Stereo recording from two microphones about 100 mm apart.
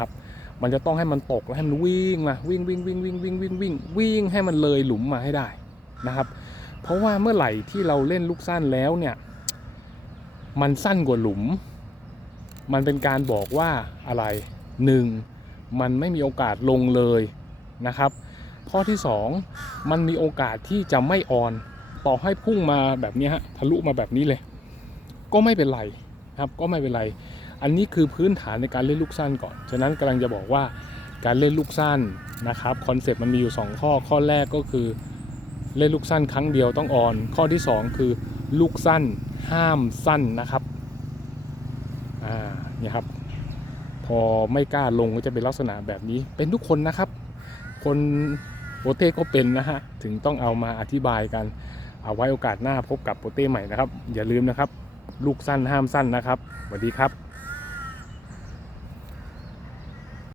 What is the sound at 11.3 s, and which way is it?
Speech, 60° left (ahead or behind).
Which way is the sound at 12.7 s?
45° left (ahead or behind).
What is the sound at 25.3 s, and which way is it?
Speech, 70° left (ahead or behind).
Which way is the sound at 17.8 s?
40° left (ahead or behind).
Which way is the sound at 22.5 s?
65° left (ahead or behind).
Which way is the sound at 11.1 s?
40° left (ahead or behind).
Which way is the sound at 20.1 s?
45° left (ahead or behind).